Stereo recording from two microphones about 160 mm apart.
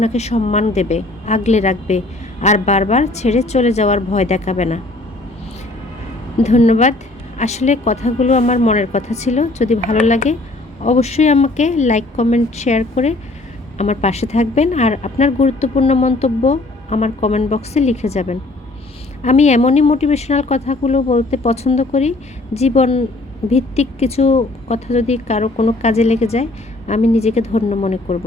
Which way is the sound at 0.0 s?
45° left (ahead or behind).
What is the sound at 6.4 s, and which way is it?
Speech, 45° left (ahead or behind).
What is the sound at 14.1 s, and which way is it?
A woman's voice, 45° left (ahead or behind).